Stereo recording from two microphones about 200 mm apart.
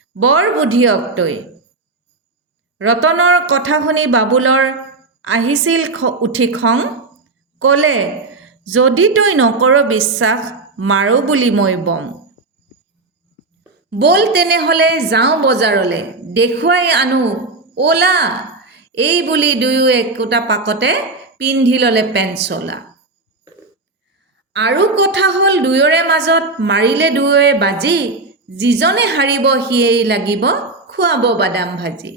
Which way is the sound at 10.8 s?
90° right.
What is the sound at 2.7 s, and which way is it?
Speech, 90° right.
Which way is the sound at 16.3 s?
55° right (ahead or behind).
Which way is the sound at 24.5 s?
60° right (ahead or behind).